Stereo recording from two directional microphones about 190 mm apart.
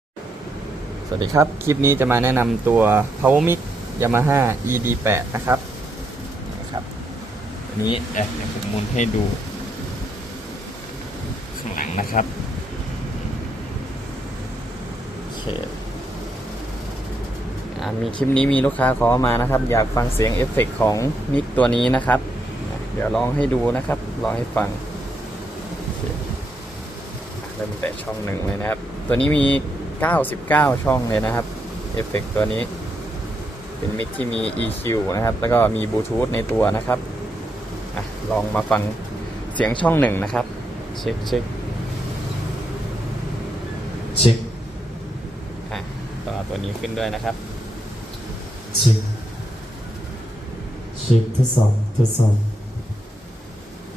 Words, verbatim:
สวัสดีครับคลิปนี้จะมาแนะนำตัว Power Mic Yamaha อี ดี แปด นะครับนะครับอันนี้แอบจะผมหมุนให้ดูข้างหลังนะครับโอเคมีคลิปนี้มีลูกค้าขอมานะครับอยากฟังเสียงเอฟเฟกต์ของมิกตัวนี้นะครับเดี๋ยวลองให้ดูนะครับลองให้ฟังเริ่มแต่ช่องหนึ่งเลยนะครับตัวนี้มีเก้าสิบเก้าช่องเลยนะครับเอฟเฟกต์ตัวนี้เป็นมิกที่มี อี คิว นะครับแล้วก็มีบลูทูธในตัวนะครับอ่ะลองมาฟังเสียงช่องหนึ่งนะครับเช็คเช็คเช็คอ่ะต่อตัวนี้ขึ้นด้วยนะครับเช็คเช็คทดสอบทดสอบ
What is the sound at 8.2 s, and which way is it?
Speech, 45° left (ahead or behind).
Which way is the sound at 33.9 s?
10° left (ahead or behind).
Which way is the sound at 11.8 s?
40° left (ahead or behind).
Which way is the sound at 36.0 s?
10° left (ahead or behind).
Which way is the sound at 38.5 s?
5° left (ahead or behind).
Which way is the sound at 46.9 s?
Centre (ahead or behind).